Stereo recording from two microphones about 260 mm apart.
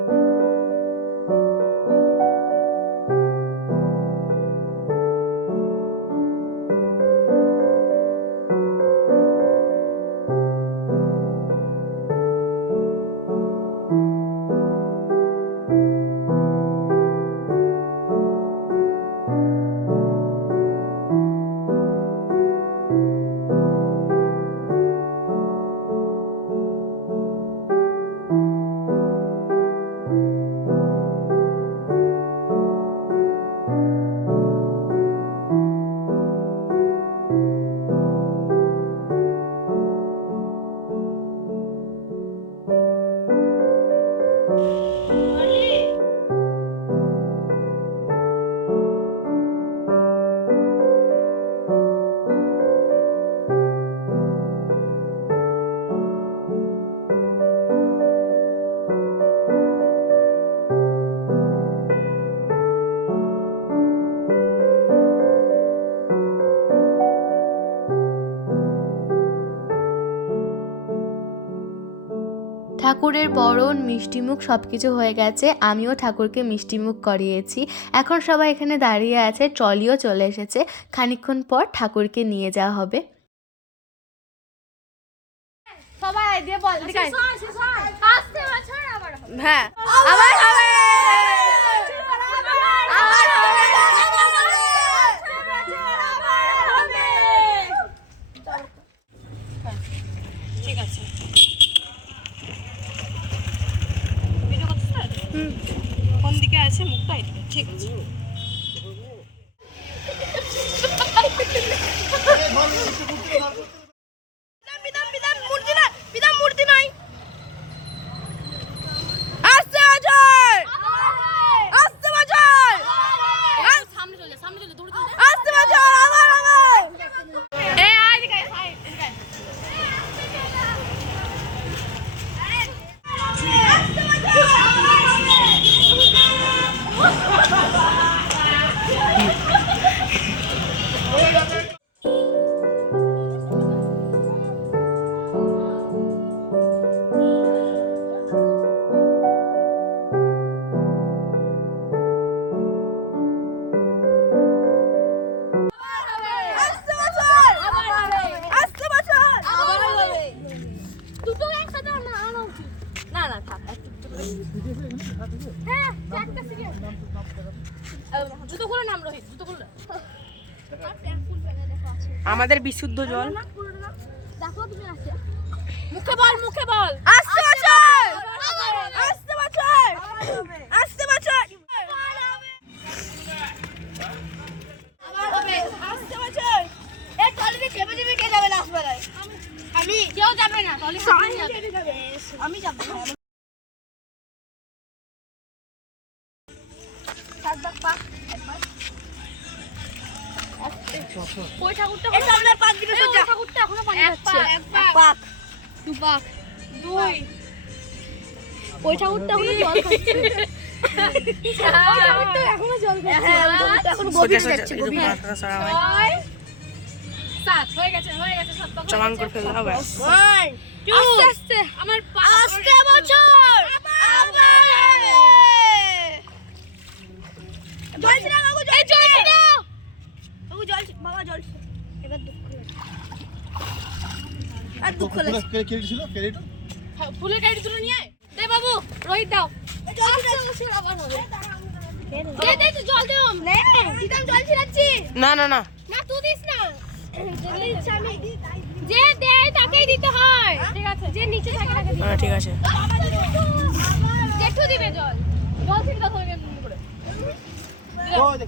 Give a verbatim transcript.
ঠাকুরের বরণ মিষ্টিমুখ সব কিছু হয়ে গেছে, আমিও ঠাকুরকে মিষ্টিমুখ করিয়েছি। এখন সবাই এখানে দাঁড়িয়ে আছে, ট্রলিও চলে এসেছে, খানিকক্ষণ পর ঠাকুরকে নিয়ে যাওয়া হবে। সবাই দিয়ে বল হ্যাঁ আবার হবে ঠিক আছে। কোন দিকে আছে মুখটা? এদিকে, ঠিক আছে। আমাদের বিশুদ্ধ জল দেখো, তুমি আছে মুখে বল, মুখে বল আসতে বছর, আসতে বছর, আসতে বছর, আবার হবে আসতে বছর। এই টলিতে চেপে চেপে কে যাবে লাস্ট বেলায়? আমি, কেউ যাবে না, টলি সবাই যাবে, আমি যাব। সাতবার পা একবার ওই ঠাকুরটা এই সামনে পাঁচ দিকে সোজা, ঠাকুরটা এখনো পানি যাচ্ছে। এক পাক, দু পাক, দুই, ওই ঠাকুরটা এখনো জল খাচ্ছে, ওই ঠাকুরটা এখনো জল খাচ্ছে, হ্যাঁ ওই ঠাকুরটা এখনো গভীর যাচ্ছে, গভীর। ছয় সাত হয়ে গেছে, হয়ে গেছে, সাত পাক চালান করে ফেলা হবে। আস্তে আস্তে আমার আস্তে বছর আবার জলছি না বাবু, এই জলছি না বাবু, জলছি বাবা, জলছি। এবার দুঃখ লাগে, আর দুঃখ লাগে। ক্রেডিট ছিল, ক্রেডিট ফুলের ক্রেডিট তুলে নিয়ে আয় দে বাবু, রোহিত দাও। এই জলছি না বসে আবার হবে, দে দে তুই জল দে। নে দিদাম জলছি রাখছি। না না না না তুই দিস না, যে ইচ্ছা আমি যে দে তাকেই দিতে হয়, ঠিক আছে? যে নিচে থাকে তাকে দিতে। হ্যাঁ ঠিক আছে, জেঠু দিবে জল, জলছি দাও ধরে করে। ও দেখ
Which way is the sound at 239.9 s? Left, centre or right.
Left.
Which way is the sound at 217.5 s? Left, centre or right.
Centre.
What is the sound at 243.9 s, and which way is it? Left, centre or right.
Speech, left.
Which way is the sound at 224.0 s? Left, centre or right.
Right.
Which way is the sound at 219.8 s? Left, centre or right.
Right.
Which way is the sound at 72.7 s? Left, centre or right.
Centre.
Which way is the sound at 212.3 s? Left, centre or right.
Right.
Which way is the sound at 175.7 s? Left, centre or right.
Centre.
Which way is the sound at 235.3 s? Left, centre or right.
Centre.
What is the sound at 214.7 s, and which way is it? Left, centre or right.
Speech, right.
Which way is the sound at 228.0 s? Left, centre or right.
Left.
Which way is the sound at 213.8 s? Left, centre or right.
Centre.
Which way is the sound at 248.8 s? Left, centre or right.
Right.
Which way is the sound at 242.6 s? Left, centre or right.
Right.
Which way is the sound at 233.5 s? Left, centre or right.
Centre.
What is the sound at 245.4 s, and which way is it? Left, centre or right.
Speech, left.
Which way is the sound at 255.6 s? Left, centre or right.
Right.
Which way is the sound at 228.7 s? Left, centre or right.
Right.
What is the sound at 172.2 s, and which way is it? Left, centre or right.
Speech, centre.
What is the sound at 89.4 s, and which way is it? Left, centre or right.
Speech, centre.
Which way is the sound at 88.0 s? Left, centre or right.
Centre.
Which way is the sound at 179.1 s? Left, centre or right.
Left.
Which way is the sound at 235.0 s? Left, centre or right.
Right.